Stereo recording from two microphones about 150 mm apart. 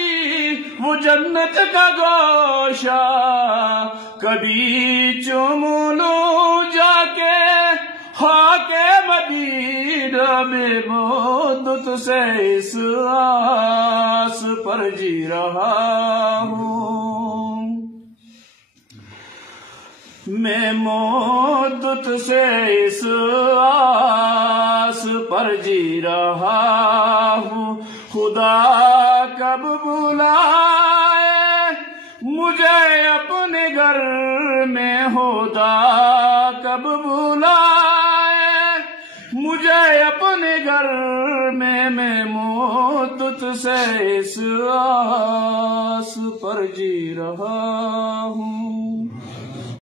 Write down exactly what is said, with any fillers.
वो जन्नत का गोशा कभी चूम लूं जाके हाके मदीना में मोहब्बत से इस आस पर जी रहा हूँ। मैं मोहब्बत से इस आस पर जी रहा हूँ। खुदा कब बुलाए मुझे अपने घर में, खुदा कब बुलाए मुझे अपने घर में, मैं मोहब्बत से इस आस पर जी रहा हूँ।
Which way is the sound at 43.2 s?
30° right (ahead or behind).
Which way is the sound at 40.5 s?
30° right (ahead or behind).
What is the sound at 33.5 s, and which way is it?
Mantra, 25° right (ahead or behind).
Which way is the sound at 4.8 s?
25° right (ahead or behind).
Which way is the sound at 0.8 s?
20° right (ahead or behind).